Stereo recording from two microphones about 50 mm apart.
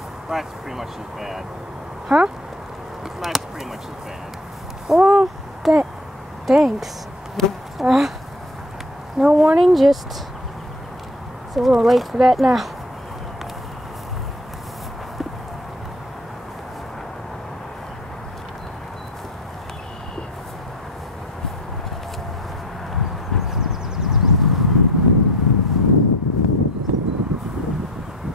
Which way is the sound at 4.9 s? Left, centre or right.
Centre.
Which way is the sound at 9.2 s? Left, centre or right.
Centre.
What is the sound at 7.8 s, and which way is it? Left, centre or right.
Speech, centre.